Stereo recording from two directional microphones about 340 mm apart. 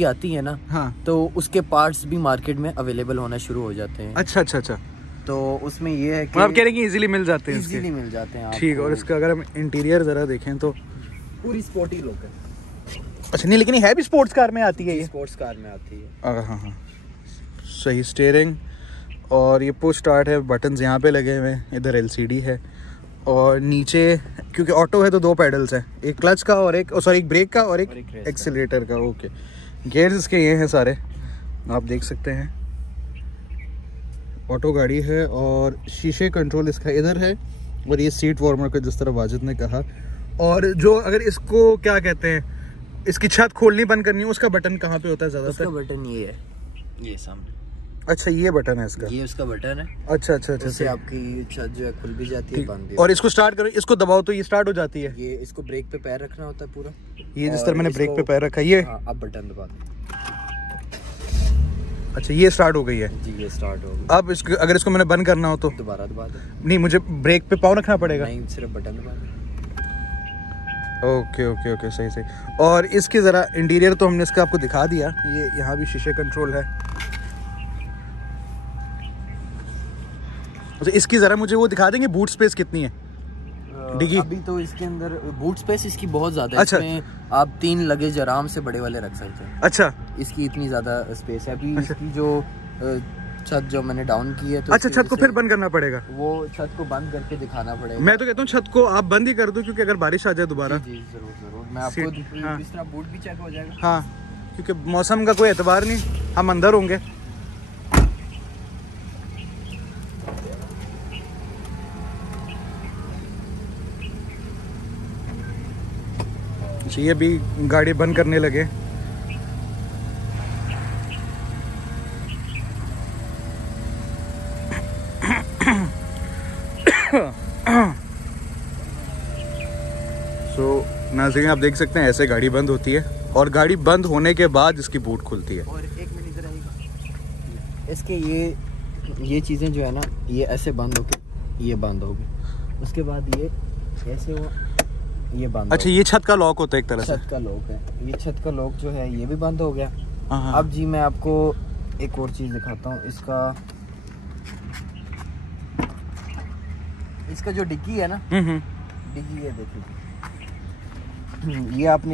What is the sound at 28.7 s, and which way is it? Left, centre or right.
Speech, left.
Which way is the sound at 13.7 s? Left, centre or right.
Centre.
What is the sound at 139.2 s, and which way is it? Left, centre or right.
Speech, centre.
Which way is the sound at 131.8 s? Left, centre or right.
Centre.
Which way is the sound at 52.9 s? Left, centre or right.
Centre.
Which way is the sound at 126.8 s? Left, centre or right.
Centre.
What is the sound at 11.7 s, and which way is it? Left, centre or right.
Speech, left.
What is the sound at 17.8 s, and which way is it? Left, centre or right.
Speech, centre.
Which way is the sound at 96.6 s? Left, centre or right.
Centre.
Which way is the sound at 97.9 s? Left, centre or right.
Centre.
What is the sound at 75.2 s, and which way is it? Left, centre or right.
Speech, left.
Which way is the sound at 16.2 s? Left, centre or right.
Centre.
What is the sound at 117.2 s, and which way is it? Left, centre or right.
Speech, centre.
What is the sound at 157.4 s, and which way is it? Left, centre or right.
Speech, centre.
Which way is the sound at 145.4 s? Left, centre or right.
Centre.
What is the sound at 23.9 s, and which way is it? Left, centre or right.
Speech, centre.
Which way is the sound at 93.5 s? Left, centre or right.
Centre.